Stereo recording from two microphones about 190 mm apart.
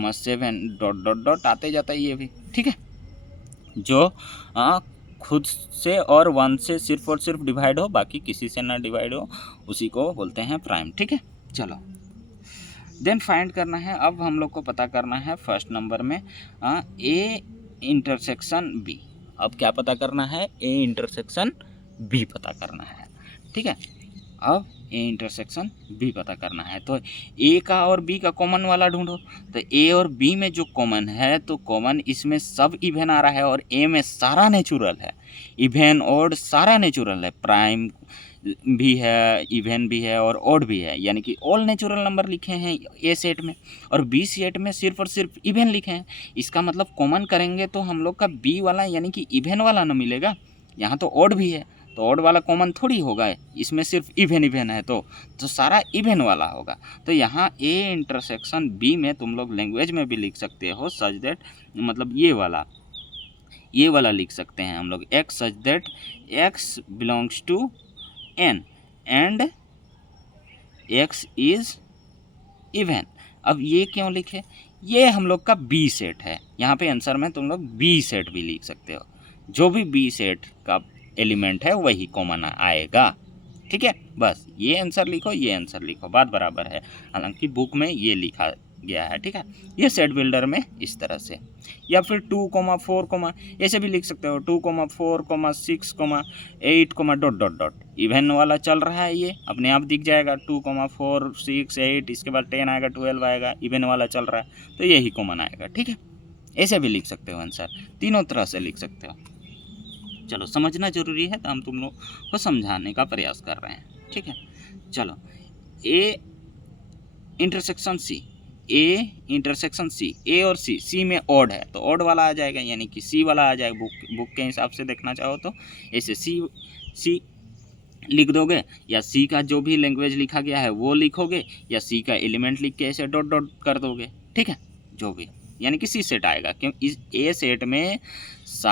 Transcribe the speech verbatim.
Seven dot dot dot आते जाता है ये भी, ठीक है। जो आ, खुद से और वन से सिर्फ और सिर्फ डिवाइड हो, बाकी किसी से ना डिवाइड हो, उसी को बोलते हैं प्राइम, ठीक है। चलो देन फाइंड करना है, अब हम लोग को पता करना है फर्स्ट नंबर में आ, ए इंटरसेक्शन बी। अब क्या पता करना है, ए इंटरसेक्शन बी पता करना है, ठीक है। अब ए इंटरसेक्शन बी पता करना है, तो ए का और बी का कॉमन वाला ढूंढो। तो ए और बी में जो कॉमन है, तो कॉमन इसमें सब इवेन आ रहा है और ए में सारा नेचुरल है, इवेन ऑड सारा नेचुरल है, प्राइम भी है, इवेन भी है और ऑड भी है, यानी कि ऑल नेचुरल नंबर लिखे हैं ए सेट में, और बी सेट में सिर्फ और सिर्फ इवेन लिखे हैं। इसका मतलब कॉमन करेंगे तो हम लोग का बी वाला यानी कि इवेन वाला ना मिलेगा, यहाँ तो ऑड भी है, तो ऑड वाला कॉमन थोड़ी होगा, इसमें सिर्फ इवेन इवेन है, तो तो सारा इवेन वाला होगा। तो यहाँ ए इंटरसेक्शन बी में तुम लोग लैंग्वेज में भी लिख सकते हो सच दैट, मतलब ये वाला ये वाला लिख सकते हैं हम लोग, x such that x belongs to N and x is even. अब ये क्यों लिखे, ये हम लोग का बी सेट है, यहाँ पे आंसर में तुम लोग बी सेट भी लिख सकते हो, जो भी बी सेट का एलिमेंट है वही कॉमन आएगा, ठीक है। बस ये आंसर लिखो, ये आंसर लिखो, बात बराबर है, हालांकि बुक में ये लिखा गया है, ठीक है। ये सेट बिल्डर में इस तरह से, या फिर टू कोमा फोर कोमा ऐसे भी लिख सकते हो, two comma four comma six comma eight comma dot dot dot, even वाला चल रहा है, ये अपने आप दिख जाएगा, two comma four six eight, इसके बाद टेन आएगा, ट्वेल्व आएगा, इवेन वाला चल रहा है तो यही कॉमन आएगा, ठीक है। ऐसे भी लिख सकते हो आंसर, तीनों तरह से लिख सकते हो। चलो समझना जरूरी है, तो हम तुम लोग को समझाने का प्रयास कर रहे हैं, ठीक है। चलो A intersection C, A intersection C, ए और सी, सी में ऑड है तो ऑड वाला आ जाएगा, यानी कि सी वाला आ जाएगा, बुक बुक के हिसाब से देखना चाहो तो ऐसे सी सी लिख दोगे, या सी का जो भी लैंग्वेज लिखा गया है वो लिखोगे, या सी का एलिमेंट लिख के ऐसे डॉट डॉट कर दोगे, ठीक है, जो भी, यानी कि सी सेट आएगा, क्योंकि इस ए सेट में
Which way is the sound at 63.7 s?
45° left (ahead or behind).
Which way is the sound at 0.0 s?
50° left (ahead or behind).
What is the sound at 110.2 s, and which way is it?
Speech, 55° left (ahead or behind).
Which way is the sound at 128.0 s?
50° left (ahead or behind).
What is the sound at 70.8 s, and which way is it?
Speech, 45° left (ahead or behind).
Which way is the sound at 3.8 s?
35° left (ahead or behind).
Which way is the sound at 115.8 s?
50° left (ahead or behind).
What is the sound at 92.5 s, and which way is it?
Speech, 45° left (ahead or behind).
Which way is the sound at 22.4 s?
40° left (ahead or behind).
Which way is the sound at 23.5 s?
50° left (ahead or behind).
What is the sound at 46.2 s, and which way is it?
Speech, 45° left (ahead or behind).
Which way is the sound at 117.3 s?
50° left (ahead or behind).